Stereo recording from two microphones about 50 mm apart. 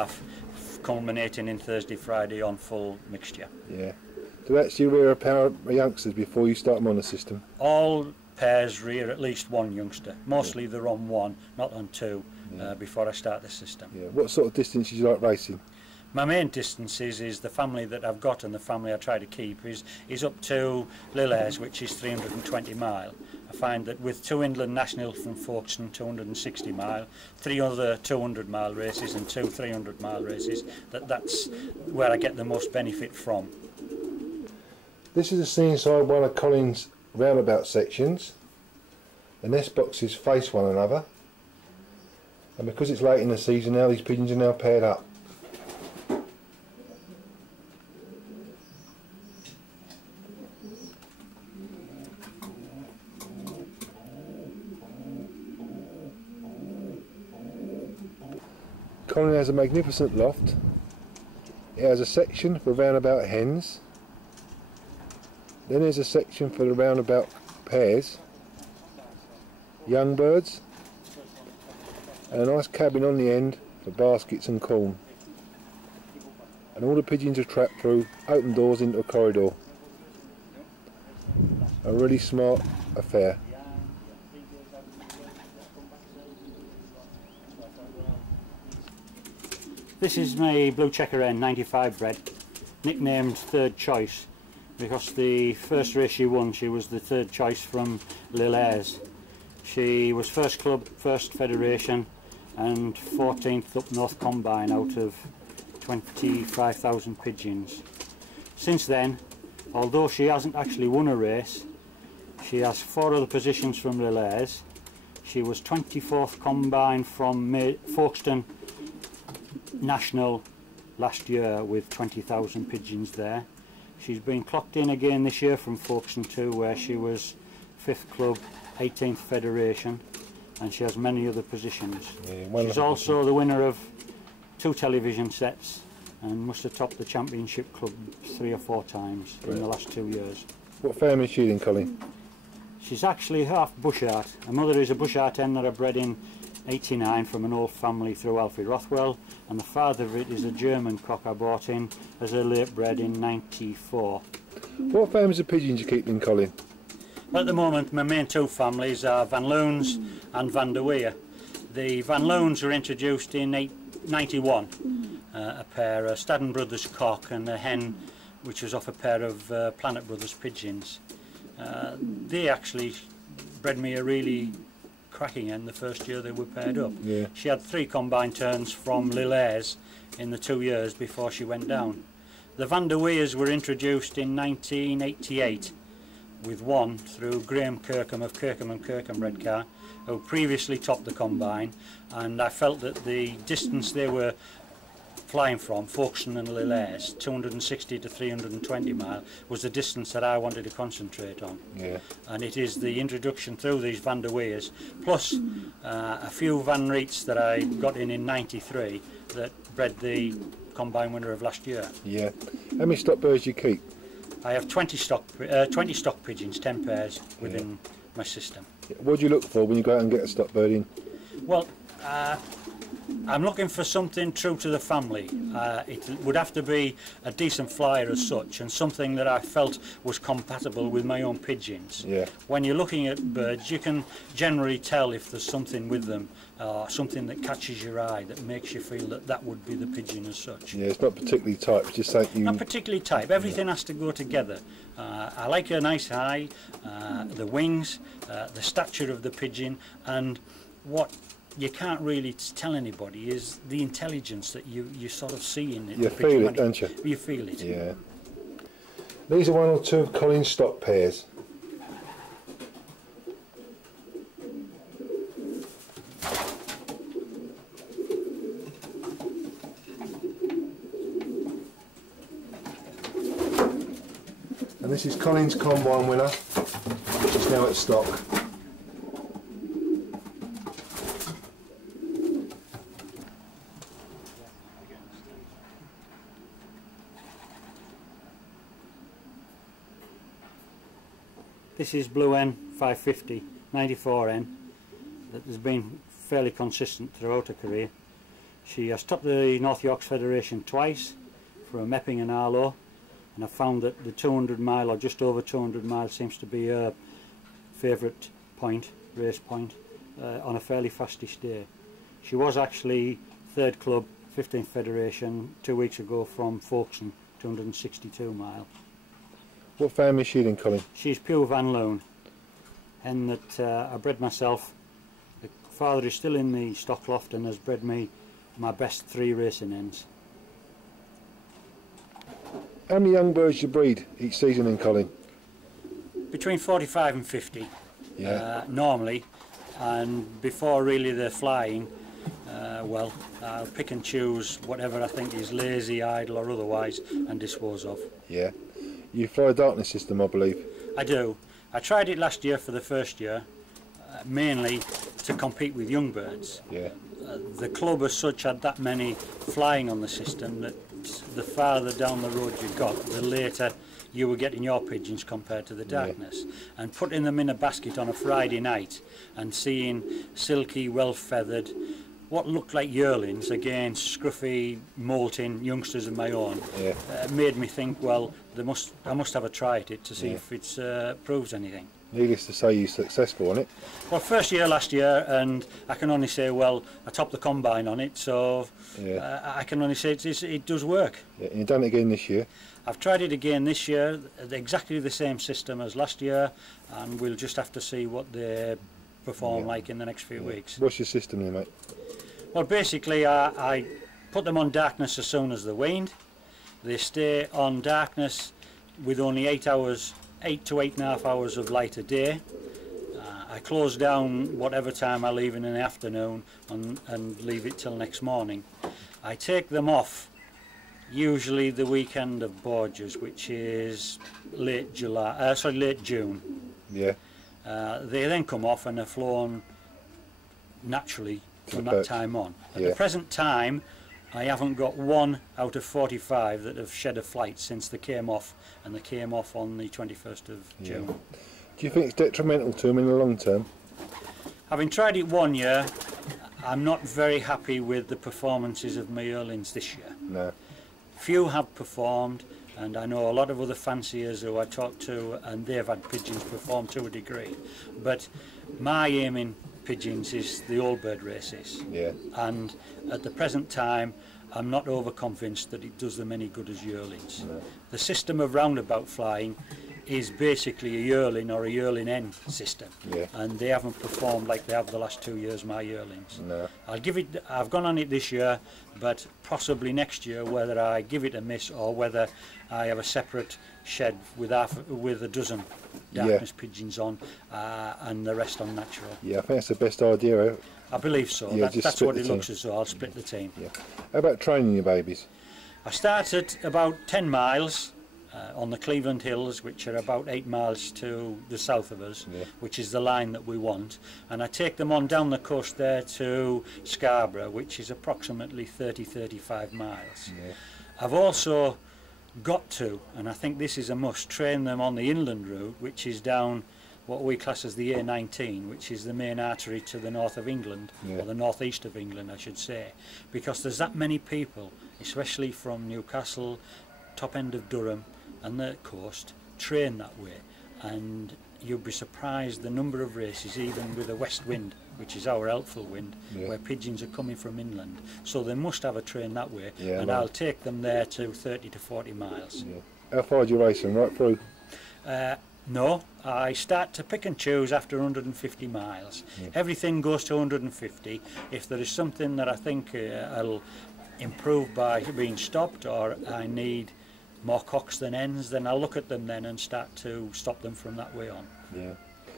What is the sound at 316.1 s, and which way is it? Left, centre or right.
Speech, left.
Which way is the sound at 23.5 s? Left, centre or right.
Centre.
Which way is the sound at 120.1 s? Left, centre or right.
Left.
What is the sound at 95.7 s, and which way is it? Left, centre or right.
Speech, left.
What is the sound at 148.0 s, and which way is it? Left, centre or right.
Speech, left.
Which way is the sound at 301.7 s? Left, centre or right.
Left.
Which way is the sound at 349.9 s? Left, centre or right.
Right.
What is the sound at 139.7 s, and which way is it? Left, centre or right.
Speech, left.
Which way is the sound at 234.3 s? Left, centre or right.
Centre.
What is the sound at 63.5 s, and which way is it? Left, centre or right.
Speech, right.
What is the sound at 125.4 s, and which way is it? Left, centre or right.
Speech, left.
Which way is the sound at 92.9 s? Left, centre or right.
Left.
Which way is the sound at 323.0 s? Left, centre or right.
Left.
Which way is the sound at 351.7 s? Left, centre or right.
Centre.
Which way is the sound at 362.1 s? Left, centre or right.
Right.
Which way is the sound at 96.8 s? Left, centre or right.
Left.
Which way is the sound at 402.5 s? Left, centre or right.
Centre.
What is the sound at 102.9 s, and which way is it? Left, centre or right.
Speech, left.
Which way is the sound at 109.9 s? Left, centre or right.
Left.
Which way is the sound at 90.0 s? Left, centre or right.
Left.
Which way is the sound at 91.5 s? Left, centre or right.
Left.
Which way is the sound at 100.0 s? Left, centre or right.
Left.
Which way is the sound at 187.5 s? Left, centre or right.
Centre.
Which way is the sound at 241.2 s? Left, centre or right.
Right.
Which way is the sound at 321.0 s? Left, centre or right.
Left.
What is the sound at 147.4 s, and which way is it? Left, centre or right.
Speech, left.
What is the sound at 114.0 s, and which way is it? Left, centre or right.
Speech, left.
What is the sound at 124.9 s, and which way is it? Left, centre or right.
Speech, left.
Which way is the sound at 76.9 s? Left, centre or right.
Centre.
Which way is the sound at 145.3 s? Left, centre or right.
Left.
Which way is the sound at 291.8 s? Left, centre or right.
Left.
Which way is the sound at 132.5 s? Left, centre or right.
Left.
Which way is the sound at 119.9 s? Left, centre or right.
Left.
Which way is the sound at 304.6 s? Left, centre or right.
Left.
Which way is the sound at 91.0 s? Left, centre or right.
Left.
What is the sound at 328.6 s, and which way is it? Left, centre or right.
Speech, left.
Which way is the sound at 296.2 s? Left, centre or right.
Left.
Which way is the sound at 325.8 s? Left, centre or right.
Left.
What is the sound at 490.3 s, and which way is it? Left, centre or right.
Speech, centre.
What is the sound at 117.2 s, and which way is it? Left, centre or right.
Speech, left.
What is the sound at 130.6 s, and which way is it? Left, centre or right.
Speech, left.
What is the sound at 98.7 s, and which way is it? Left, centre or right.
Speech, left.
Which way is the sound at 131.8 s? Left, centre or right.
Right.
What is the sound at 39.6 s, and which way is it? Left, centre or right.
Speech, centre.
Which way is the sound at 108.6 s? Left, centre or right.
Left.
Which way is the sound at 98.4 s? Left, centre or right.
Left.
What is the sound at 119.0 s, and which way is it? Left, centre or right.
Bird, right.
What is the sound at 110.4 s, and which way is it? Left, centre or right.
Speech, left.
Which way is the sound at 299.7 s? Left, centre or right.
Left.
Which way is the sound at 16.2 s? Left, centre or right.
Centre.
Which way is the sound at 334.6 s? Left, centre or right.
Centre.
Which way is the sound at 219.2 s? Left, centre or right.
Right.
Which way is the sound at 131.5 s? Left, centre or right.
Left.